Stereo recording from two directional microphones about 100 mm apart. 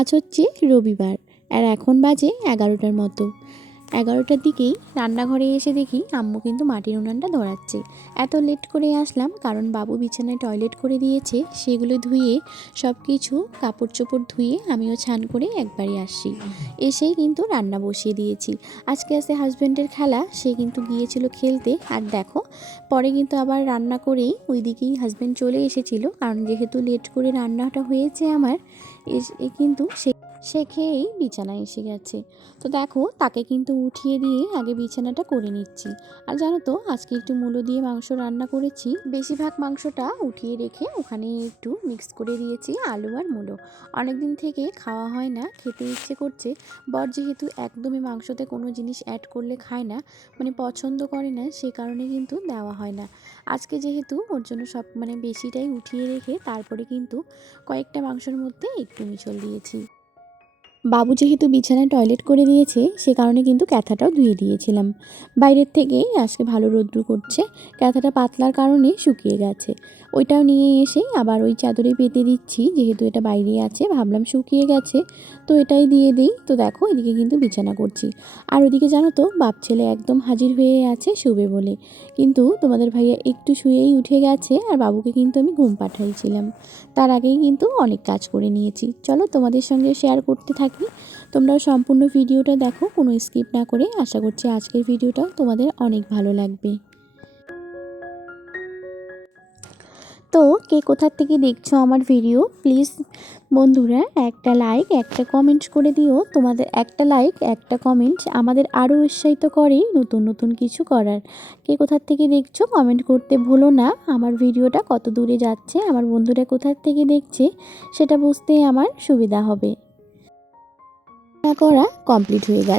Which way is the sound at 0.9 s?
45° right (ahead or behind).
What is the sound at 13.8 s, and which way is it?
A woman's voice, 45° right (ahead or behind).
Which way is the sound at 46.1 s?
20° right (ahead or behind).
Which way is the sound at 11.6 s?
60° right (ahead or behind).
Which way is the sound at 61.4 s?
35° right (ahead or behind).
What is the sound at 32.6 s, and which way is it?
A woman's voice, 50° right (ahead or behind).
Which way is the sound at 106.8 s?
25° right (ahead or behind).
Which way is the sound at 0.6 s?
60° right (ahead or behind).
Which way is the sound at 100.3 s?
5° right (ahead or behind).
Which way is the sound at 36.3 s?
40° right (ahead or behind).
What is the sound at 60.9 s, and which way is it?
Speech, 35° right (ahead or behind).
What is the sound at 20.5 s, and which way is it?
A woman's voice, 35° right (ahead or behind).